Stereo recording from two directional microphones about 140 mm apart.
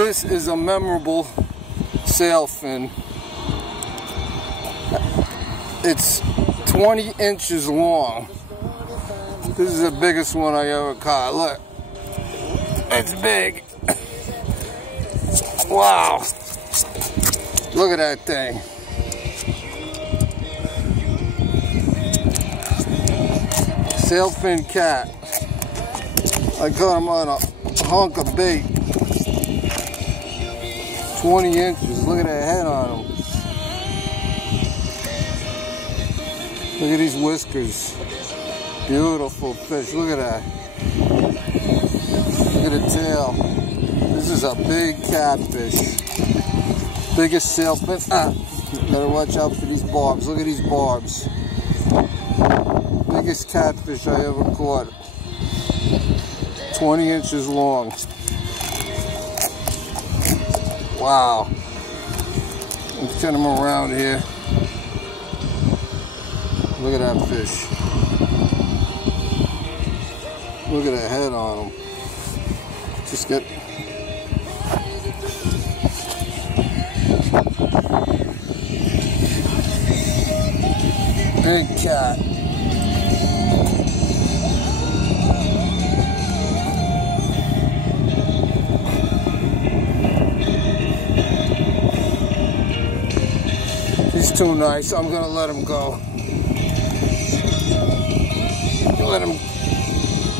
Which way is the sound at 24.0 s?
Centre (ahead or behind).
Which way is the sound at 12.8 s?
10° left (ahead or behind).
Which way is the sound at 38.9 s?
25° left (ahead or behind).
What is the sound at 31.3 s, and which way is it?
Speech, 5° left (ahead or behind).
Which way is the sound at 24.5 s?
10° left (ahead or behind).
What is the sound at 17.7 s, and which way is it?
Speech, 5° left (ahead or behind).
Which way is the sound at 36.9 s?
20° left (ahead or behind).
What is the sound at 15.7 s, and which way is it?
Speech, 5° left (ahead or behind).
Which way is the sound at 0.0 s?
5° left (ahead or behind).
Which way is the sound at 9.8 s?
5° left (ahead or behind).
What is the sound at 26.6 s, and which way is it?
Speech, 10° left (ahead or behind).